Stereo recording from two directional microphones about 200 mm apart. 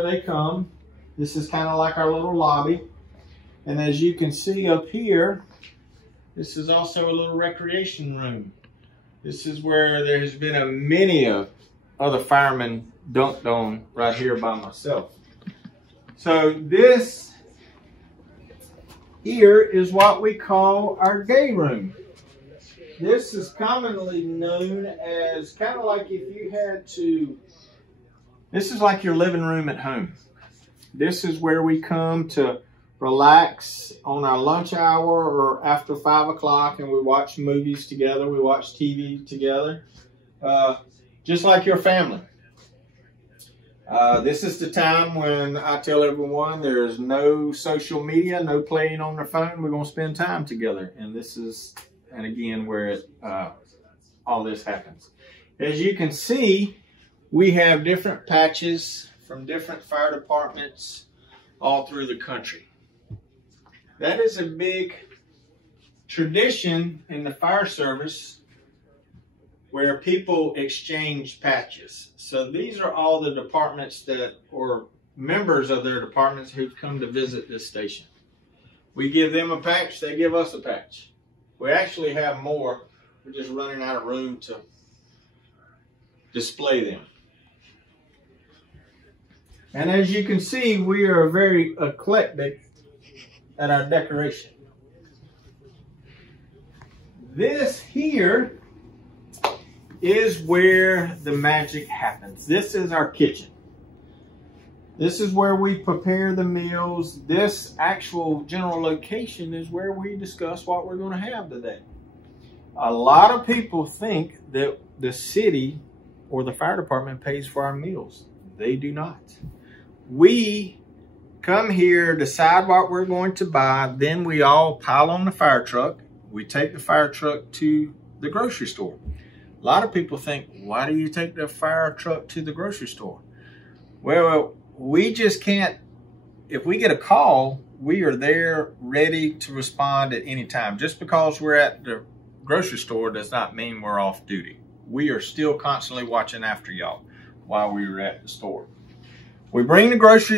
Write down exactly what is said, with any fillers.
they come. This is kind of like our little lobby. And as you can see up here, this is also a little recreation room. This is where there's been a many of other firemen dunked on right here by myself. So this here is what we call our gay room. This is commonly known as kind of like if you had to, this is like your living room at home. This is where we come to relax on our lunch hour or after five o'clock, and we watch movies together, we watch T V together, uh, just like your family. Uh, this is the time when I tell everyone there's no social media, no playing on their phone. We're going to spend time together. And this is, and again, where it, uh, all this happens. As you can see, we have different patches from different fire departments all through the country. That is a big tradition in the fire service where people exchange patches. So these are all the departments that, or members of their departments who've come to visit this station. We give them a patch, they give us a patch. We actually have more, we're just running out of room to display them. And as you can see, we are very eclectic at our decoration. This here is where the magic happens. This is our kitchen. This is where we prepare the meals. This actual general location is where we discuss what we're going to have today. A lot of people think that the city or the fire department pays for our meals. They do not. We come here, decide what we're going to buy, then we all pile on the fire truck. We take the fire truck to the grocery store. A lot of people think, why do you take the fire truck to the grocery store? Well, we just can't, if we get a call, we are there ready to respond at any time. Just because we're at the grocery store does not mean we're off duty. We are still constantly watching after y'all while we were at the store. We bring the groceries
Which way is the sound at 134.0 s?
Centre (ahead or behind).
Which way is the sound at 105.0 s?
15° left (ahead or behind).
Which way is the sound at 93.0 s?
Centre (ahead or behind).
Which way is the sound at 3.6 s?
20° left (ahead or behind).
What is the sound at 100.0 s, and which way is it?
Speech, centre (ahead or behind).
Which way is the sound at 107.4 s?
15° left (ahead or behind).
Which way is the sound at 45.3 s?
25° right (ahead or behind).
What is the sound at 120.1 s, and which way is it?
A man's voice, 10° left (ahead or behind).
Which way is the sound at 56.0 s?
15° right (ahead or behind).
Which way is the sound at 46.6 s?
15° right (ahead or behind).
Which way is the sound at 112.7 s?
10° left (ahead or behind).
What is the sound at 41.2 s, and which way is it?
Speech, 40° right (ahead or behind).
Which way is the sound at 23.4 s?
25° right (ahead or behind).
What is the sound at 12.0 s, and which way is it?
Speech, 5° left (ahead or behind).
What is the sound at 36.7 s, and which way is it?
Speech, 45° right (ahead or behind).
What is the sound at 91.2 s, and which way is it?
Speech, 35° right (ahead or behind).